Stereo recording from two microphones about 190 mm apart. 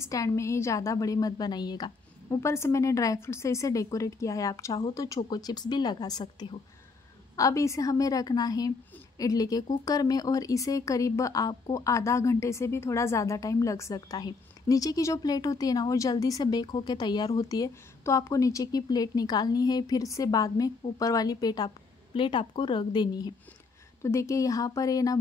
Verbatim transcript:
Stand में ये ज़्यादा बड़े मत बनाइएगा। ऊपर से मैंने ड्राई फ्रूट से इसे डेकोरेट किया है, आप चाहो तो चोको चिप्स भी लगा सकते हो। अब इसे हमें रखना है इडली के कुकर में और इसे करीब आपको आधा घंटे से भी थोड़ा ज़्यादा टाइम लग सकता है। नीचे की जो प्लेट होती है ना वो जल्दी से बेक होके तैयार होती है, तो आपको नीचे की प्लेट निकालनी है, फिर से बाद में ऊपर वाली प्लेट आप प्लेट आपको रख देनी है। तो देखिए यहाँ पर ये ना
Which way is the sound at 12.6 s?
15° left (ahead or behind).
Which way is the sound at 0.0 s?
15° left (ahead or behind).